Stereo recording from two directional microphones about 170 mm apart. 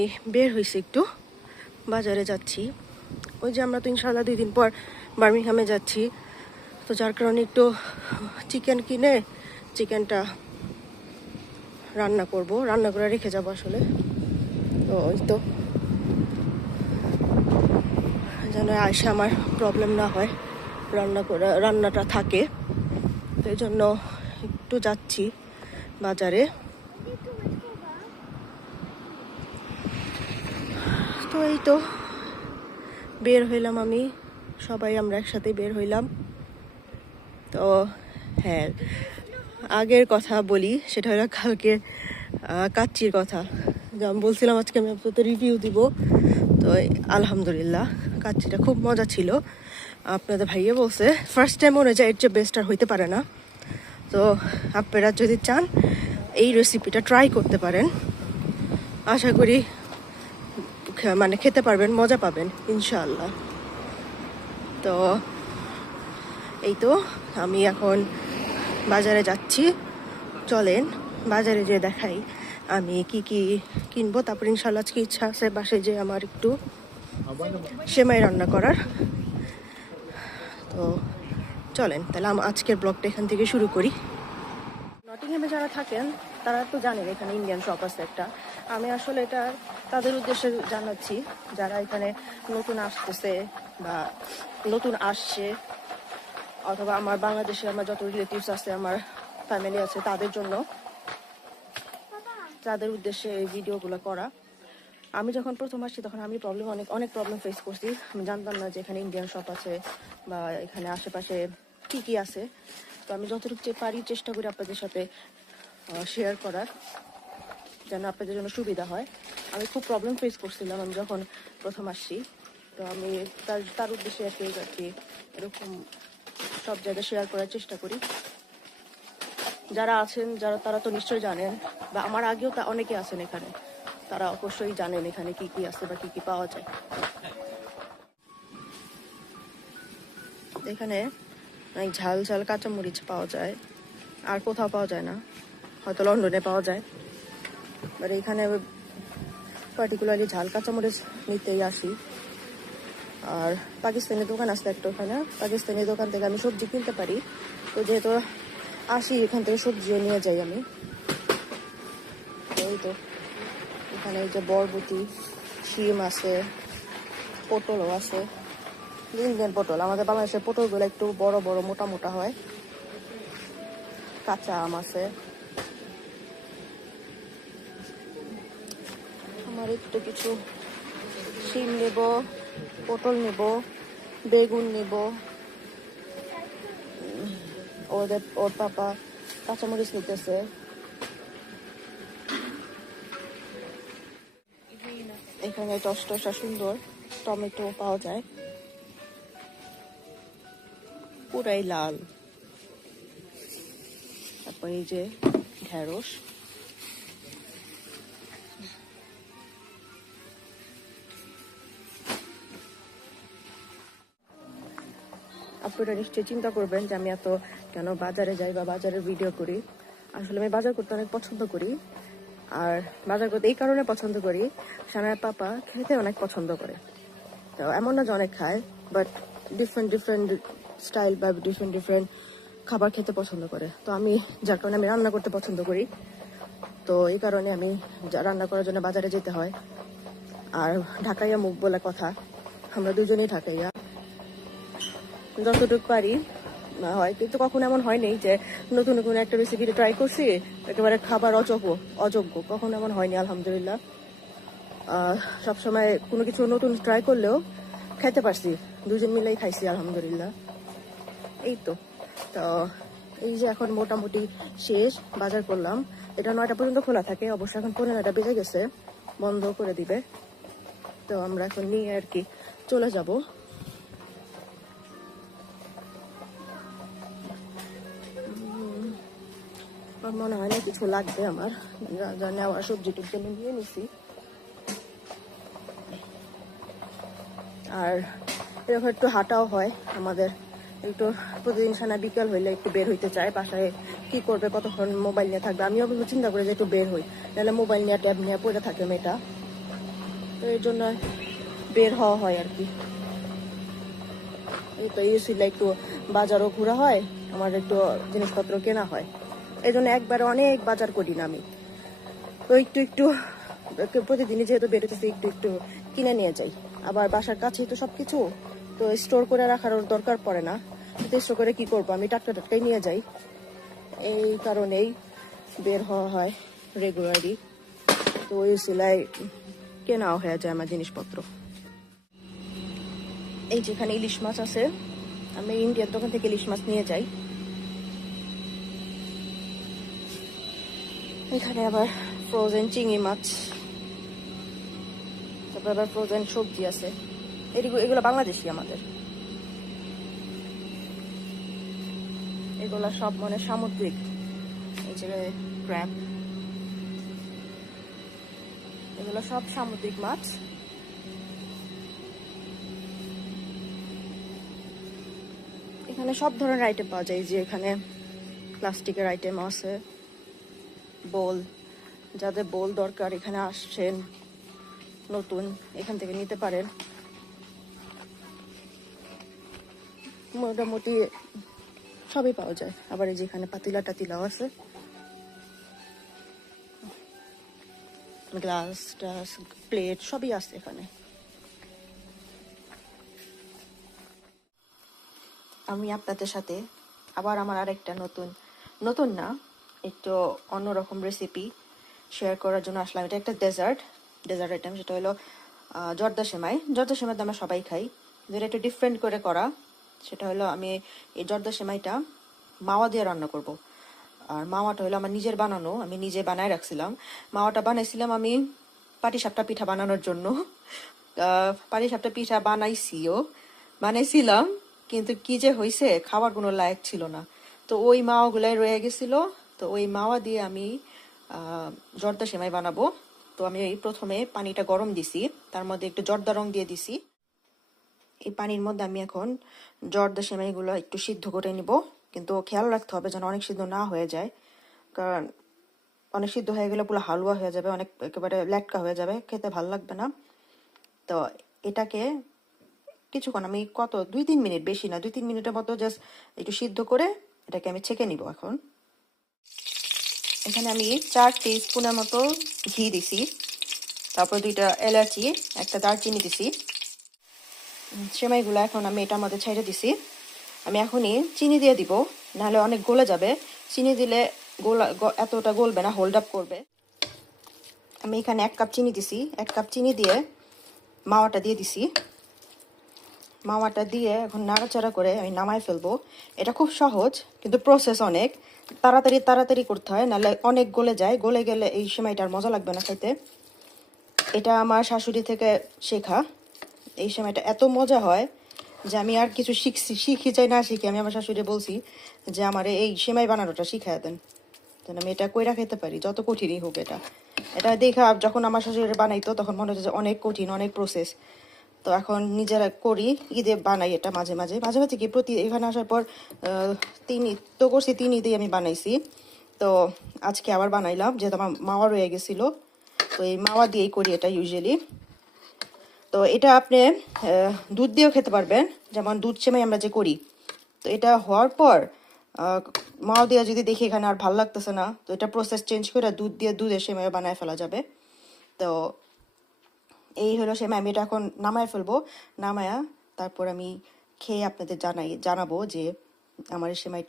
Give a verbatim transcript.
বের হয়েছে একটু বাজারে যাচ্ছি, ওই যে আমরা তো ইনশাল্লাহ দুই দিন পর বার্মিংহামে যাচ্ছি, তো যার কারণে একটু চিকেন কিনে চিকেনটা রান্না করব, রান্না করে রেখে যাবো আসলে। তো ওই তো যেন আয়সা আমার প্রবলেম না হয়, রান্না করে রান্নাটা থাকে, তো এই জন্য একটু যাচ্ছি বাজারে। তো এই তো বের হইলাম আমি, সবাই আমরা একসাথে বের হইলাম। তো হ্যাঁ, আগের কথা বলি, সেটা হলো কালকে কাচ্চির কথা। যেমন বলছিলাম আজকে আমি আপনাদের রিভিউ দিব, তো আলহামদুলিল্লাহ কাচ্চিটা খুব মজা ছিল। আপনাদের ভাইয়া বলছে ফার্স্ট টাইম মনে যায় এর চেয়ে বেস্ট আর হইতে পারে না। তো আপনারা যদি চান এই রেসিপিটা ট্রাই করতে পারেন, আশা করি মানে খেতে পারবেন, মজা পাবেন ইনশাআল্লাহ। তো এই তো আমি এখন বাজারে যাচ্ছি, চলেন বাজারে যেয়ে দেখাই আমি কি কি কিনবো। তারপর ইনশাআল্লাহ আজকে ইচ্ছা আছে বাসায় যে আমার একটু সেমাই রান্না করার। তো চলেন তাহলে আমি আজকের ব্লগটা এখান থেকে শুরু করি। নটিংহামে যারা থাকেন তারা তো জানেন এখানে ইন্ডিয়ান শপ আছে একটা। আমি আসলে এটা তাদের উদ্দেশ্যে জানাচ্ছি যারা এখানে নতুন আসতেছে বা নতুন আসছে, অথবা আমার বাংলাদেশে আমার যত রিলেটিভস আছে, আমার ফ্যামিলি আছে, তাদের জন্য, তাদের উদ্দেশ্যে এই ভিডিওগুলো করা। আমি যখন প্রথম আসছি তখন আমি প্রবলেম অনেক অনেক প্রবলেম ফেস করছি। আমি জানতাম না যে এখানে ইন্ডিয়ান শপ আছে বা এখানে আশেপাশে কি কি আছে। তো আমি যতটুকু পারি চেষ্টা করি আপনাদের সাথে শেয়ার করার, যেন আপনাদের জন্য সুবিধা হয়। আমি খুব প্রবলেম ফেস করছিলাম আমি যখন প্রথম আসছি, তো আমি তার তার উদ্দেশ্যে আর কি এরকম সব জায়গায় শেয়ার করার চেষ্টা করি। যারা আছেন যারা তারা তো নিশ্চয়ই জানেন, বা আমার আগেও তা অনেকে আছেন এখানে, তারা অবশ্যই জানেন এখানে কি কি আছে বা কি কি পাওয়া যায়। এখানে ঝাল ঝাল কাঁচামরিচ পাওয়া যায়, আর কোথাও পাওয়া যায় না, হয়তো লন্ডনে পাওয়া যায়, বাট এখানে পার্টিকুলারলি ঝাল কাঁচামরিচ নিতেই আসি। আর পাকিস্তানি দোকান আসতে একটা, ওখানে পাকিস্তানি দোকান থেকে আমি সবজি কিনতে পারি। তো যেহেতু আসি এখান থেকে সবজিও নিয়ে যাই আমি। এই তো এখানে এই যে বরবটি, শিম আছে, পটলও আছে, ইন্ডিয়ান পটল। আমাদের বাংলাদেশের পটলগুলো একটু বড় বড় মোটা মোটা হয়। কাঁচা আম আছে। আমার একটু কিছু শিম নেব, পটল নেব, বেগুন নেব। ওদের ওর পাপা কাঁচামরিচ নিতেছে। এখানে টসটসা সুন্দর টমেটো পাওয়া যায়, পুরাই লাল। তারপর এই যে ঢেঁড়স, আপনারা নিশ্চয়ই চিন্তা করবেন যে আমি এত কেন বাজারে যাই বা বাজারের ভিডিও করি। আসলে আমি বাজার করতে অনেক পছন্দ করি, আর বাজার করতে এই কারণে পছন্দ করি, সানার পাপা খেতে অনেক পছন্দ করে। তো এমন না যে অনেক খায়, বাট ডিফারেন্ট ডিফারেন্ট স্টাইল বা ডিফারেন্ট ডিফারেন্ট খাবার খেতে পছন্দ করে। তো আমি যার কারণে আমি রান্না করতে পছন্দ করি, তো এই কারণে আমি রান্না করার জন্য বাজারে যেতে হয়। আর ঢাকাইয়া মুখ বলে কথা, আমরা দুজনেই ঢাকাইয়া, যতটুকু পারি হয়। কিন্তু কখনো এমন হয়নি যে নতুন নতুন একটা রেসিপি ট্রাই করছি একেবারে খাবার অযোগ্য অযোগ্য কখনো এমন হয়নি আলহামদুলিল্লাহ। সবসময় কোনো কিছু নতুন ট্রাই করলেও খাইতে পারছি, দুজন মিলেই খাইছি আলহামদুলিল্লাহ। এই তো তো এই যে এখন মোটামুটি শেষ বাজার করলাম। এটা নয়টা পর্যন্ত খোলা থাকে, অবশ্য এখন পনেরোটা বেজে গেছে, বন্ধ করে দিবে। তো আমরা এখন নিয়ে আর কি চলে যাব। আমার মনে হয় না কিছু লাগবে আমার, যা যা নেওয়া সবজি টুবজি নিয়ে নিছি। আর এরকম একটু হাঁটাও হয় আমাদের, একটু প্রতিদিন সানা বিকাল হইলে একটু বের হইতে চায়। বাসায় কি করবে, কতক্ষণ মোবাইল নিয়ে থাকবে, আমিও কিন্তু চিন্তা করি যে একটু বের হই, নাহলে মোবাইল নিয়ে ট্যাব নিয়ে পড়ে থাকে মেয়েটা। তো এই জন্য বের হওয়া হয় আর কি। এই তো এসিলে একটু বাজারও ঘোরা হয়, আমার একটু জিনিসপত্র কেনা হয়। এই জন্য একবারে অনেক বাজার করি না আমি, তো একটু একটু প্রতিদিনই যেহেতু বেরোতেছি একটু একটু কিনে নিয়ে যাই। আবার বাসার কাছেই তো সবকিছু, তো স্টোর করে রাখার দরকার পড়ে না। স্টোর করে কি করবো, আমি টাটকা টাটকাই নিয়ে যাই, এই কারণেই বের হওয়া হয় রেগুলারই। তো ওই সিলাই কেনাও হয়ে যায় আমার জিনিসপত্র। এই যেখানে ইলিশ মাছ আছে, আমি ইন্ডিয়ার দোকান থেকে ইলিশ মাছ নিয়ে যাই। এখানে আবার ফ্রোজেন চিংড়ি মাছ, তারপর আবার ফ্রোজেন সবজি আছে, এগুলো বাংলাদেশি আমাদের। এগুলো সব মানে সামুদ্রিক, এই যে ক্র্যাব, এগুলো সব সামুদ্রিক মাছ। এখানে সব ধরনের আইটেম পাওয়া যায়, যে এখানে প্লাস্টিকের আইটেম আছে, বোল, যাদের বোল দরকার এখানে আসছেন নতুন, এখান থেকে নিতে পারেন। মোটামুটি সবই পাওয়া যায়। আবার এই যে এখানে পাতিলা টাতিলাও আছে, গ্লাস টাস প্লেট সবই আছে এখানে। আমি আপনাদের সাথে আবার আমার আরেকটা নতুন নতুন না একটু অন্যরকম রেসিপি শেয়ার করার জন্য আসলাম। এটা একটা ডেজার্ট ডেজার্ট আইটেম, সেটা হলো জর্দা সেমাই। জর্দা সেমাই তো আমরা সবাই খাই, যেটা একটু ডিফারেন্ট করে করা, সেটা হলো আমি এই জর্দা সেমাইটা মাওয়া দিয়ে রান্না করব। আর মাওয়াটা হলো আমার নিজের বানানো, আমি নিজে বানায় রাখছিলাম। মাওয়াটা বানাইছিলাম আমি পাটিসাপটা পিঠা বানানোর জন্য। পাটিসাপটা পিঠা বানাইছিও বানাইছিলাম কিন্তু কি যে হয়েছে, খাওয়ার কোনো লায়ক ছিল না। তো ওই মাওয়াগুলাই রয়ে গেছিল, তো ওই মাওয়া দিয়ে আমি জর্দা সেমাই বানাবো। তো আমি প্রথমে পানিটা গরম দিছি, তার মধ্যে একটু জর্দা রং দিয়ে দিছি। এই পানির মধ্যে আমি এখন জর্দা সেমাইগুলো একটু সিদ্ধ করে নিব, কিন্তু খেয়াল রাখতে হবে যেন অনেক সিদ্ধ না হয়ে যায়, কারণ অনেক সিদ্ধ হয়ে গেলে পুরো হালুয়া হয়ে যাবে, অনেক একেবারে লেটকা হয়ে যাবে, খেতে ভালো লাগবে না। তো এটাকে কিছুক্ষণ আমি কত দুই তিন মিনিট, বেশি না, দুই তিন মিনিটের মতো জাস্ট একটু সিদ্ধ করে এটাকে আমি ছেঁকে নিব। এখন এখানে আমি চার টিস্পুনের মতো ঘি দিছি, তারপর দুইটা এলাচি, একটা দারচিনি দিছি। সেমাইগুলো এখন আমি এটার মধ্যে ছেড়ে দিছি। আমি এখনই চিনি দিয়ে দিব, নাহলে অনেক গলে যাবে। চিনি দিলে গোলা এতটা গলবে না, হোল্ড আপ করবে। আমি এখানে এক কাপ চিনি দিছি, এক কাপ চিনি দিয়ে মাওয়াটা দিয়ে দিছি। মাওয়াটা দিয়ে এখন নাড়াচাড়া করে আমি নামায় ফেলবো। এটা খুব সহজ, কিন্তু প্রসেস অনেক, তাড়াতাড়ি তাড়াতাড়ি করতে হয়, নাহলে অনেক গলে যায়। গলে গেলে এই সেমাইটার মজা লাগবে না খাইতে। এটা আমার শাশুড়ি থেকে শেখা। এই সেমাইটা এত মজা হয় যে আমি আর কিছু শিখছি শিখি চাই না শিখি, আমি আমার শাশুড়ি বলছি যে আমার এই সেমাই বানানোটা শিখাই দেন, যেন আমি এটা কইরা খেতে পারি, যত কঠিনই হোক। এটা এটা দেখা যখন আমার শাশুড়ি বানাইতো তখন মনে হচ্ছে যে অনেক কঠিন, অনেক প্রসেস। তো এখন নিজেরা করি, ঈদে বানাই এটা মাঝে মাঝে মাঝে মাঝে কি প্রতি এখানে আসার পর তিন ঈদ তো করছি, তিন ঈদেই আমি বানাইছি। তো আজকে আবার বানাইলাম, যেহেতু আমার মাওয়া রয়ে গেছিলো, তো এই মাওয়া দিয়েই করি এটা ইউজুয়ালি। তো এটা আপনি দুধ দিয়েও খেতে পারবেন, যেমন দুধ সেমাই আমরা যে করি। তো এটা হওয়ার পর মাওয়া দিয়ে যদি দেখি এখানে আর ভালো লাগতেছে না, তো এটা প্রসেস চেঞ্জ করে দুধ দিয়ে দুধের সেমাই বানায় ফেলা যাবে। তো এই হলো সেমাই। আমি এটা এখন নামায় ফেলবো, নামায়া তারপর আমি খেয়ে আপনাদের জানাই জানাবো যে আমার সেমাইটা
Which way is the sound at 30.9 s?
10° left (ahead or behind).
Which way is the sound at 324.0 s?
20° left (ahead or behind).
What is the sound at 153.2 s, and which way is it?
A woman's voice, 25° right (ahead or behind).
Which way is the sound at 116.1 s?
Centre (ahead or behind).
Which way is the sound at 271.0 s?
20° left (ahead or behind).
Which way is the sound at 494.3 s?
Centre (ahead or behind).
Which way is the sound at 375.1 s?
Centre (ahead or behind).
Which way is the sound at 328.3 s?
20° left (ahead or behind).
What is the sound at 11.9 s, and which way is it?
Speech, centre (ahead or behind).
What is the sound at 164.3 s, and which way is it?
A woman's voice, 20° right (ahead or behind).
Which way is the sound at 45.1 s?
25° right (ahead or behind).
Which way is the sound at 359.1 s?
15° right (ahead or behind).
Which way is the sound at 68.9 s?
Centre (ahead or behind).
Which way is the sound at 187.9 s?
10° right (ahead or behind).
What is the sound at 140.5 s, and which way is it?
Speech, centre (ahead or behind).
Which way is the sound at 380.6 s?
20° left (ahead or behind).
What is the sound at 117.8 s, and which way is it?
Speech, centre (ahead or behind).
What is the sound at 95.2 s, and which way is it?
Sewing machine, centre (ahead or behind).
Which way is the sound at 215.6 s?
10° left (ahead or behind).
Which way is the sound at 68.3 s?
60° left (ahead or behind).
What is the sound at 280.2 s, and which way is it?
Speech, 20° left (ahead or behind).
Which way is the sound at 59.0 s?
5° right (ahead or behind).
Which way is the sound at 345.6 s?
5° left (ahead or behind).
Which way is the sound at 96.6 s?
Centre (ahead or behind).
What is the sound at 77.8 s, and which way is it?
Speech, centre (ahead or behind).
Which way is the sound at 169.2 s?
20° right (ahead or behind).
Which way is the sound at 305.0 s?
20° left (ahead or behind).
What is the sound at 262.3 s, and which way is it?
Speech, 25° left (ahead or behind).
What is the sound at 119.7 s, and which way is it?
Speech, 15° right (ahead or behind).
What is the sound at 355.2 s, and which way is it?
Speech, 5° right (ahead or behind).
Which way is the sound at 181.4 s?
30° right (ahead or behind).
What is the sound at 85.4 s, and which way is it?
Speech, 5° left (ahead or behind).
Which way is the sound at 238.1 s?
20° left (ahead or behind).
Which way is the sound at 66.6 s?
Centre (ahead or behind).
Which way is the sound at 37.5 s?
10° right (ahead or behind).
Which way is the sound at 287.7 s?
15° left (ahead or behind).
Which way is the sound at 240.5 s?
20° left (ahead or behind).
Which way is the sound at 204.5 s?
Centre (ahead or behind).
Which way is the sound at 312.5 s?
15° left (ahead or behind).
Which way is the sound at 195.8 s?
Centre (ahead or behind).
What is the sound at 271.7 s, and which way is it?
Speech, 5° left (ahead or behind).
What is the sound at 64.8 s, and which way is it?
Speech, centre (ahead or behind).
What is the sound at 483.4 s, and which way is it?
Speech, centre (ahead or behind).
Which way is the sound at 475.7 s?
Centre (ahead or behind).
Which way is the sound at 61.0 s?
5° right (ahead or behind).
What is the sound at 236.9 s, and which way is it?
Speech, 20° left (ahead or behind).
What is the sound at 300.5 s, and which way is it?
Speech, 20° left (ahead or behind).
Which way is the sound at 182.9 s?
15° right (ahead or behind).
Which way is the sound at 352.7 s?
10° right (ahead or behind).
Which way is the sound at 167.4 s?
35° right (ahead or behind).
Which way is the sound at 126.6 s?
Centre (ahead or behind).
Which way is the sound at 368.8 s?
5° left (ahead or behind).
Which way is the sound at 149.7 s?
20° right (ahead or behind).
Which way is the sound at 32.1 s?
20° right (ahead or behind).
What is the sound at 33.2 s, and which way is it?
Speech, 5° right (ahead or behind).